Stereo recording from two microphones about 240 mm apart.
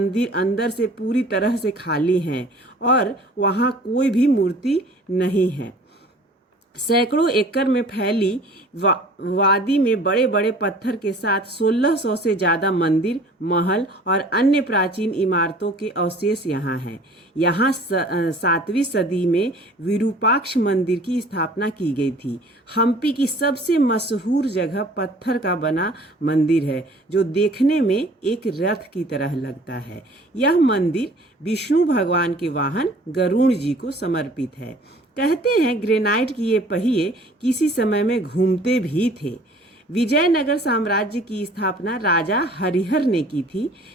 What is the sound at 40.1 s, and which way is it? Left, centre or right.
A woman's voice, left.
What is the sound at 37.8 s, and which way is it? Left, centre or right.
Speech, left.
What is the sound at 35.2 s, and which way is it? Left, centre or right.
A woman's voice, left.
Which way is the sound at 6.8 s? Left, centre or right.
Left.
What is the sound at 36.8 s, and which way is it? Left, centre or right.
Speech, centre.